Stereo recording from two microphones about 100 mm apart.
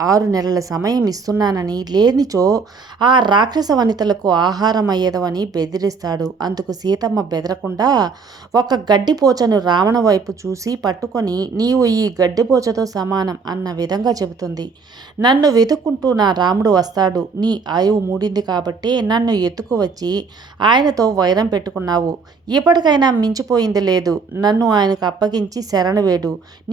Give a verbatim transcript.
ఆరు నెలల సమయం ఇస్తున్నానని, లేనిచో ఆ రాక్షస వనితలకు ఆహారం అయ్యేదవని బెదిరిస్తాడు. అందుకు సీతమ్మ బెదరకుండా ఒక గడ్డిపోచను రావణ వైపు చూసి పట్టుకొని, నీవు ఈ గడ్డిపోచతో సమానం అన్న విధంగా చెబుతుంది. నన్ను వెతుక్కుంటూ నా రాముడు వస్తాడు. నీ ఆయువు మూడింది కాబట్టి నన్ను ఎత్తుకు వచ్చి ఆయనతో వైరం పెట్టుకున్నావు. ఇప్పటికైనా మించిపోయింది లేదు. నన్ను ఆయనకు అప్పగించి శరణు వేడు.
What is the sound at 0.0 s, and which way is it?
Speech, 35° right (ahead or behind).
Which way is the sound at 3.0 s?
50° right (ahead or behind).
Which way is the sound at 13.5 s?
40° right (ahead or behind).